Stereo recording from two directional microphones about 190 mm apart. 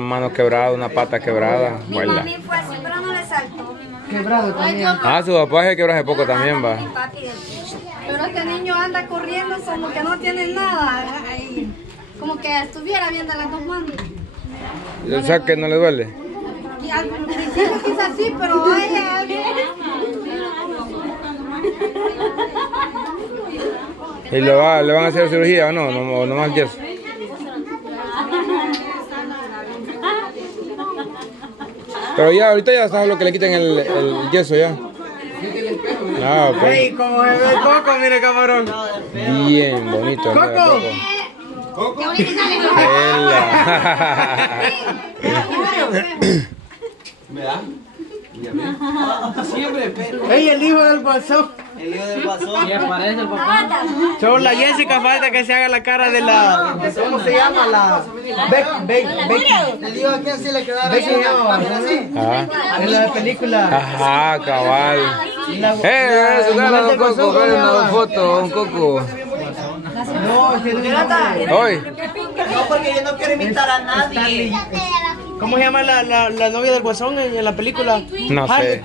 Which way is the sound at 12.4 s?
15° left (ahead or behind).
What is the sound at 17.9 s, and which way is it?
Speech, 15° left (ahead or behind).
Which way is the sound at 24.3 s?
10° right (ahead or behind).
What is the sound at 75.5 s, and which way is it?
A man's voice, 50° left (ahead or behind).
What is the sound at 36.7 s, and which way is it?
A man's voice, 65° left (ahead or behind).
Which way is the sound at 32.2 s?
20° right (ahead or behind).